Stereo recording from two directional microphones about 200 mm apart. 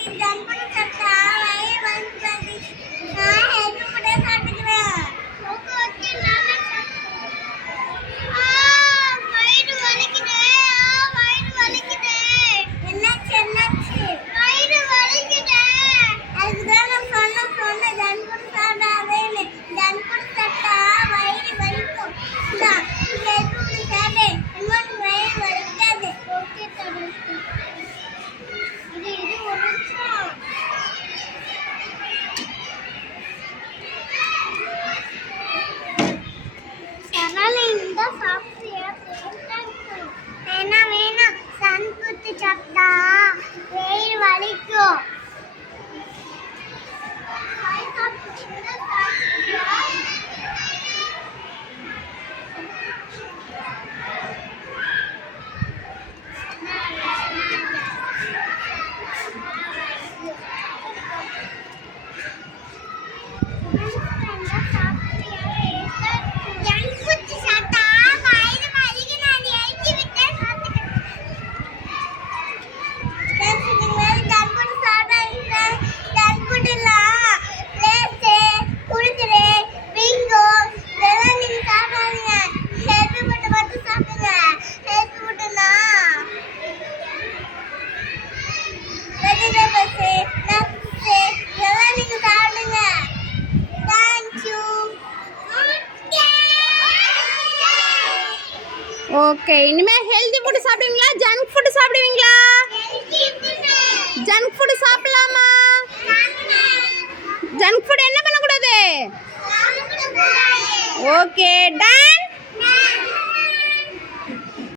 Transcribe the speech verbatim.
Okay, இனிமே healthy food சாப்பிடுவீங்களா junk food சாப்பிடுவீங்களா? ஜங்க் ஃபுட் சாப்பிடலாமா? ஜங்க் ஃபுட் என்ன பண்ணக்கூடாது? Okay done.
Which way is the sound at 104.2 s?
20° right (ahead or behind).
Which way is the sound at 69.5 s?
10° right (ahead or behind).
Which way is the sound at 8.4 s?
Centre (ahead or behind).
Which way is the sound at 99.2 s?
15° right (ahead or behind).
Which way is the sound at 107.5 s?
10° right (ahead or behind).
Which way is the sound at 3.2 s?
15° right (ahead or behind).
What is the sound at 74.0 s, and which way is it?
Child singing, 15° right (ahead or behind).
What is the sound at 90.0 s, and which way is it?
Child singing, 10° right (ahead or behind).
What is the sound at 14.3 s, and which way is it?
Children playing, 5° right (ahead or behind).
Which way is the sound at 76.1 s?
10° right (ahead or behind).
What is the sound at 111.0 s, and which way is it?
A child's voice, 5° right (ahead or behind).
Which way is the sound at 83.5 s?
10° right (ahead or behind).